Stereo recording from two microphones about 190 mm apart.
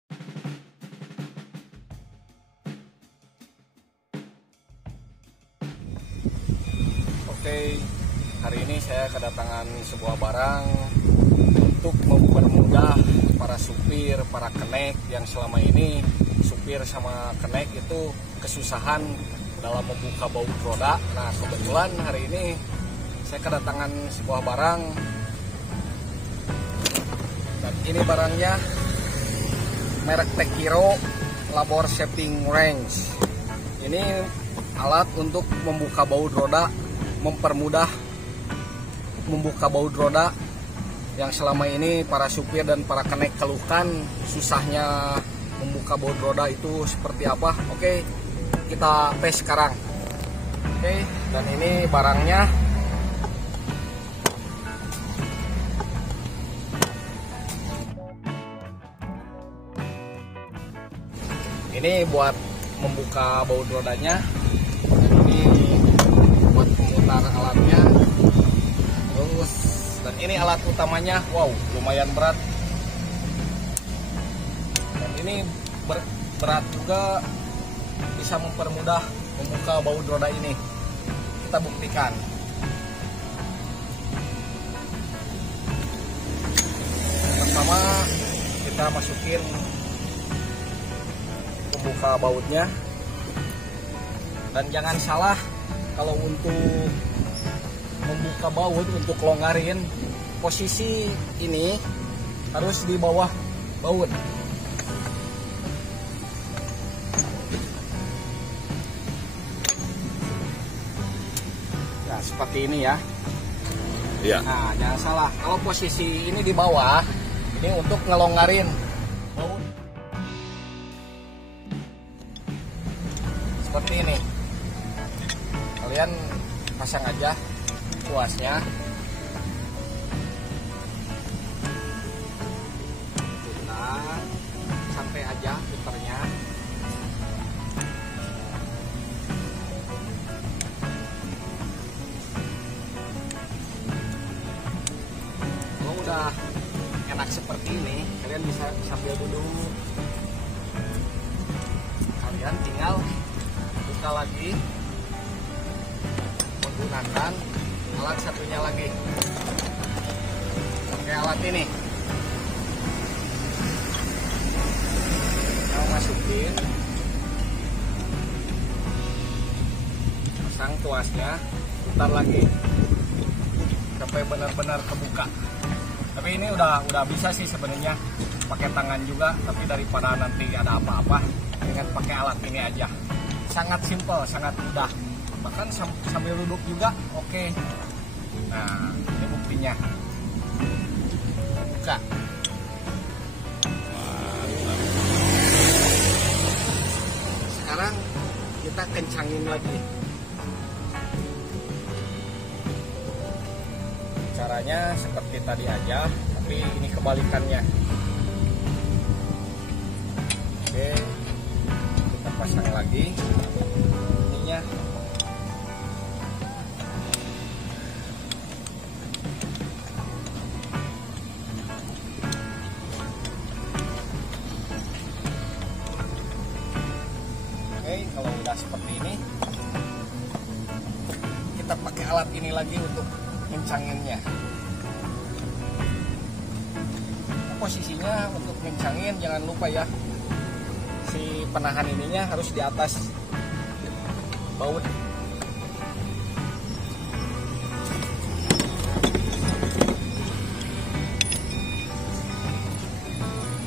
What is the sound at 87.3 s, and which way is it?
Vehicle, 60° right (ahead or behind).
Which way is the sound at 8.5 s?
Centre (ahead or behind).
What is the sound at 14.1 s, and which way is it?
Speech, centre (ahead or behind).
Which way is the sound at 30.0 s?
5° right (ahead or behind).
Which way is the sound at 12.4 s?
Centre (ahead or behind).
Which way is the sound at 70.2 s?
Centre (ahead or behind).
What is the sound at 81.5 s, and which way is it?
Speech, 5° right (ahead or behind).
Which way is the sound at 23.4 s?
Centre (ahead or behind).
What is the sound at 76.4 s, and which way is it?
Speech, 5° right (ahead or behind).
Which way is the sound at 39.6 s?
5° right (ahead or behind).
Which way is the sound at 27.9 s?
Centre (ahead or behind).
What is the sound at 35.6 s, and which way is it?
Speech, 5° right (ahead or behind).